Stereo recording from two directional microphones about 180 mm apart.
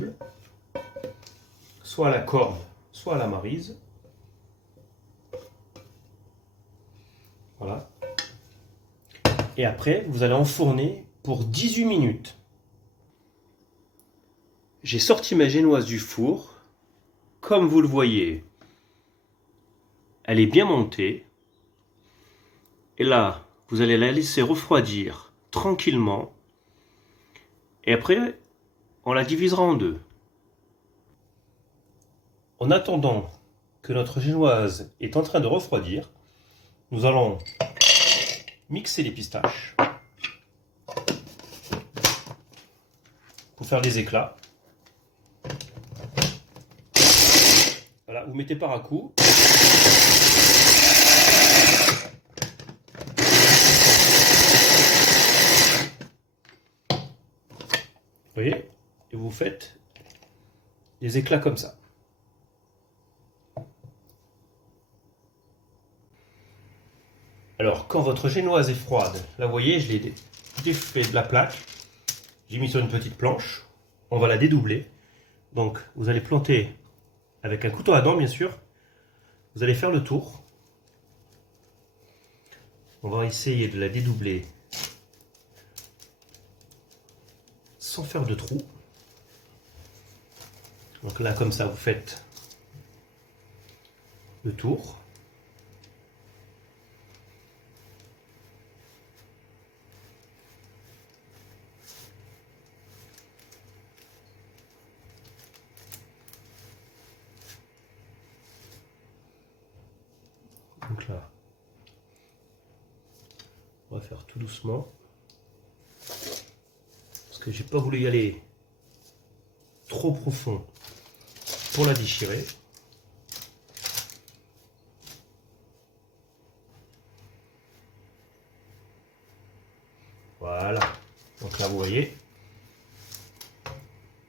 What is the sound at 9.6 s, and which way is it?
Speech, 40° right (ahead or behind).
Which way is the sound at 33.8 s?
35° right (ahead or behind).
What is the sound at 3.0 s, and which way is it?
Speech, 35° right (ahead or behind).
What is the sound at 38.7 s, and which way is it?
Speech, 40° right (ahead or behind).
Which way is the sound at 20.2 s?
Centre (ahead or behind).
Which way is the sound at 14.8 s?
Centre (ahead or behind).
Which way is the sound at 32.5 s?
40° right (ahead or behind).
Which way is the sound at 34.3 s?
20° right (ahead or behind).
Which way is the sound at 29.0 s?
Centre (ahead or behind).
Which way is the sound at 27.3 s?
Centre (ahead or behind).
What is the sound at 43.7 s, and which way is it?
Speech, 40° right (ahead or behind).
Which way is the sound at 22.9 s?
5° right (ahead or behind).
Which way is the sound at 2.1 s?
Centre (ahead or behind).